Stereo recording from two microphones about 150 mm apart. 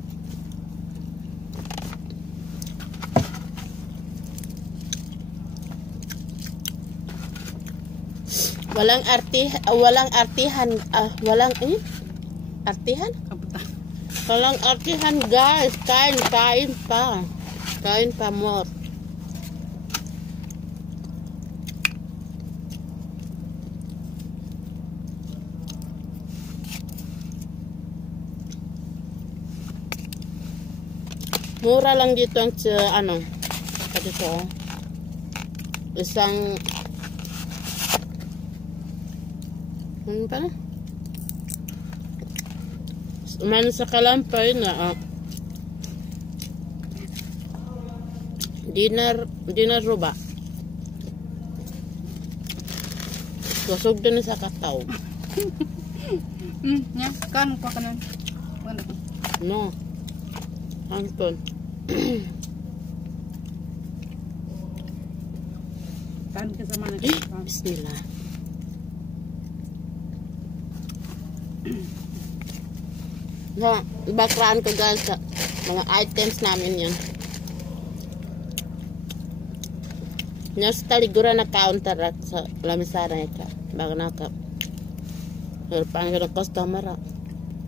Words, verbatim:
Walang arti, walang artihan, uh, walang ini, artihan? Walang artihan guys, kain, kain pa, kain pa more. Mura lang dito ang ano, dito, isang ano pa na? Man sa Kalampay na uh, dinar dinar ruba. Kusog din sa kataw. Hmm, ya, kan ko kanan. No. Anton. Kan ke sama na. Bismillah. No, background ko guys sa mga items namin yan. Nasa taliguran na counter at sa lamisara ito. Bago na ka. Pero paano ka ng customer ah.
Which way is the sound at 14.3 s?
25° right (ahead or behind).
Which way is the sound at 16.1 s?
10° left (ahead or behind).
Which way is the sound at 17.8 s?
25° right (ahead or behind).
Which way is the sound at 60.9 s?
25° right (ahead or behind).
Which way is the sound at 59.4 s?
25° right (ahead or behind).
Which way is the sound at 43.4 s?
25° right (ahead or behind).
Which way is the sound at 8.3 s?
30° right (ahead or behind).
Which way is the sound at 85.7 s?
25° right (ahead or behind).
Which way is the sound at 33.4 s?
25° left (ahead or behind).